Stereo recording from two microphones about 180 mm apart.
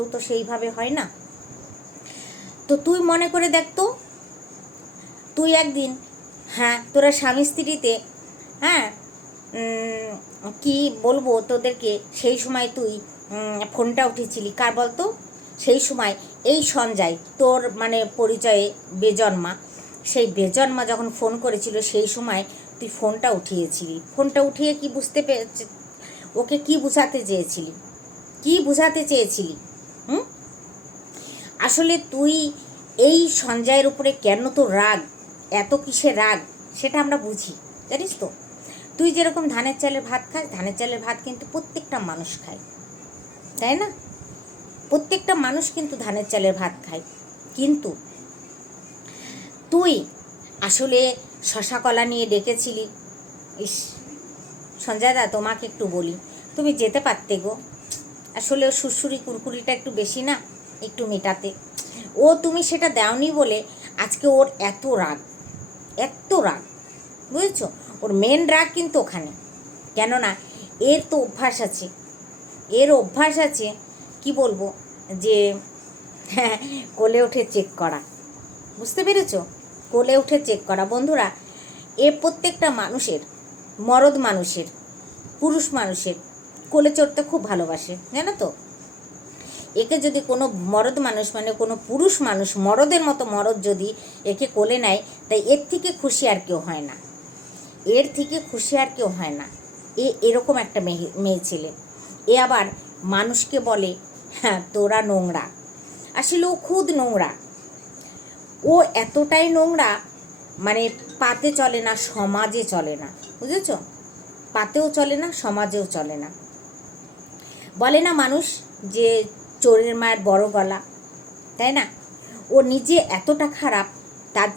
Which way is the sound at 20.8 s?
15° left (ahead or behind).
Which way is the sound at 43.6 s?
15° left (ahead or behind).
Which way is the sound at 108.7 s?
15° left (ahead or behind).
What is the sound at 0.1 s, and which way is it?
A woman's voice, 15° left (ahead or behind).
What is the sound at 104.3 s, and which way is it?
A woman's voice, 20° left (ahead or behind).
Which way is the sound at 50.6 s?
15° left (ahead or behind).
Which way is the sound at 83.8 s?
20° left (ahead or behind).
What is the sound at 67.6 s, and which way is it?
A woman's voice, 15° left (ahead or behind).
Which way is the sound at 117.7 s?
15° left (ahead or behind).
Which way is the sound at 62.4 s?
15° left (ahead or behind).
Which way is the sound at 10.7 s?
15° left (ahead or behind).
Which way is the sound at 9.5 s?
15° left (ahead or behind).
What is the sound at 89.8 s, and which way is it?
A woman's voice, 20° left (ahead or behind).